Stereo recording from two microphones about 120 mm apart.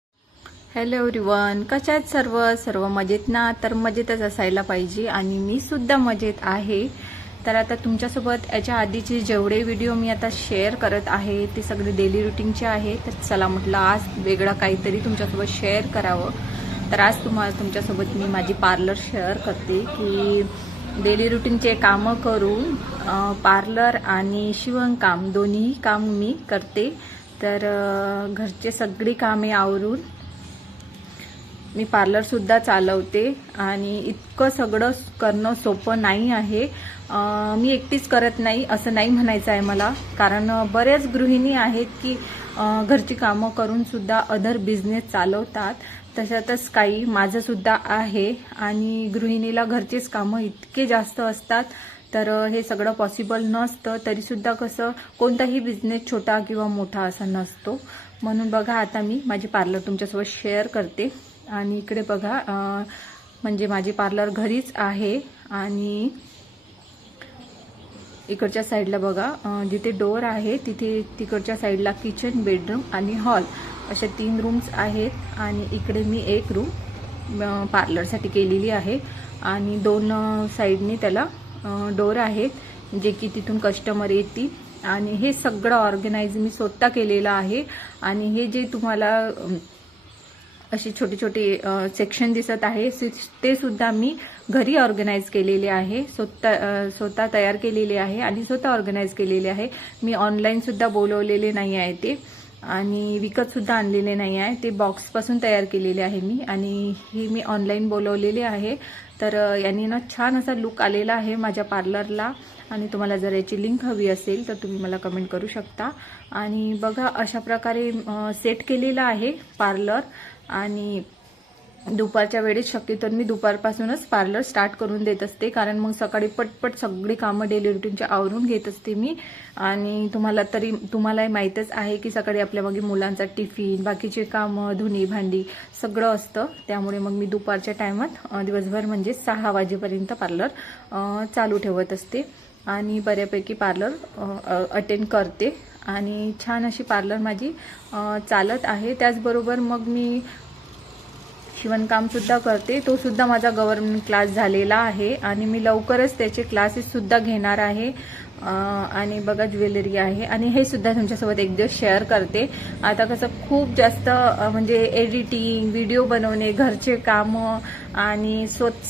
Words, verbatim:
Hello everyone, कशा आहेत सर्व सर्व मजेत ना? तर मजेतच असायला पाहिजे आणि मी सुद्धा मजेत आहे. तर आता तुमच्यासोबत याच्या आधीचे जेवढे व्हिडिओ मी आता शेअर करत आहे ते सगळे डेली रुटीनचे आहे. तर चला म्हटलं आज वेगळा काहीतरी तुमच्यासोबत शेअर करावं. तर आज तुम्हाला तुमच्यासोबत मी माझी पार्लर शेअर करते की डेली रुटीनचे कामं करून पार्लर आणि शिवणकाम दोन्ही काम मी करते. तर घरचे सगळी कामे आवरून मी पार्लर सुद्धा चालवते आणि इतकं सगळं करणं सोपं नाही आहे. मी एकटीच करत नाही असं नाही म्हणायचं आहे मला, कारण बरेच गृहिणी आहेत की घरची कामं करून सुद्धा अदर बिझनेस चालवतात. तशातच काही माझं सुद्धा आहे आणि गृहिणीला घरचेच कामं इतके जास्त असतात तर हे सगळं पॉसिबल नसतं. तरीसुद्धा कसं कोणताही बिझनेस छोटा किंवा मोठा असा नसतो. म्हणून बघा आता मी माझी पार्लर तुमच्यासोबत शेअर करते. आणि इकडे बघा म्हणजे माझी पार्लर घरीच आहे आणि इकडच्या साईडला बघा जिथे डोअर आहे तिथे तिकडच्या साईडला किचन, बेडरूम आणि हॉल अशा तीन रूम्स आहेत. आणि इकडे मी एक रूम पार्लरसाठी केलेली आहे आणि दोन साईडनी त्याला डोअर आहेत जे की तिथून कस्टमर येतील. आणि हे सगळं ऑर्गनाइज मी स्वतः केलेलं आहे. आणि हे जे तुम्हाला असे छोटे छोटे सेक्शन दिसत आहे ते सुद्धा मी घरी ऑर्गनाइज केलेले आहे, स्वतः स्वतः तयार केलेले आहे आणि स्वतः ऑर्गनाइज केलेले आहे. मी ऑनलाईन सुद्धा बोलवलेले नाही आहे ते आणि विकत सुद्धा आणलेले नाही आहे. ते बॉक्सपासून तयार केलेले आहे मी आणि हे मी ऑनलाईन बोलवलेले आहे. तर यांनी ना छान असा लुक आलेला आहे माझ्या पार्लरला. आणि तुम्हाला जर याची लिंक हवी असेल तर तुम्ही मला कमेंट करू शकता. आणि बघा अशा प्रकारे सेट केलेला आहे पार्लर. आणि दुपारच्या वेळेस शक्यतो मी दुपारपासूनच पार्लर स्टार्ट करून देत असते, कारण मग सकाळी पटपट सगळी कामं डेली रुटीनच्या आवरून घेत असते मी. आणि तुम्हाला तरी तुम्हालाही माहीतच आहे की सकाळी आपल्या मागे मुलांचा टिफिन, बाकीचे कामं, धुणी भांडी सगळं असतं. त्यामुळे मग मी दुपारच्या टायमात दिवसभर म्हणजे सहा वाजेपर्यंत पार्लर चालू ठेवत असते आणि बऱ्यापैकी पार्लर अटेंड करते. आणि छान अशी पार्लर माझी चालत आहे. त्याचबरोबर मग मी शिवणकामसुद्धा करते. तो सुद्धा माझा गव्हर्नमेंट क्लास झालेला आहे आणि मी लवकरच त्याचे क्लासेससुद्धा घेणार आहे. आणि बघा ज्वेलरी आहे आणि हे सुद्धा तुमच्यासोबत एक दिवस शेअर करते. आता कसं खूप जास्त म्हणजे एडिटिंग, व्हिडिओ बनवणे, घरचे कामं आणि स्वतः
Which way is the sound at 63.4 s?
15° left (ahead or behind).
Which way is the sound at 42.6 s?
20° left (ahead or behind).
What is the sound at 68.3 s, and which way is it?
A woman's voice, 15° left (ahead or behind).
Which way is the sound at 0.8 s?
5° left (ahead or behind).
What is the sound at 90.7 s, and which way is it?
A woman's voice, 15° left (ahead or behind).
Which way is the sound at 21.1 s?
15° left (ahead or behind).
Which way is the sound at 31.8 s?
10° left (ahead or behind).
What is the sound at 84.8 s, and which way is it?
A woman's voice, 15° left (ahead or behind).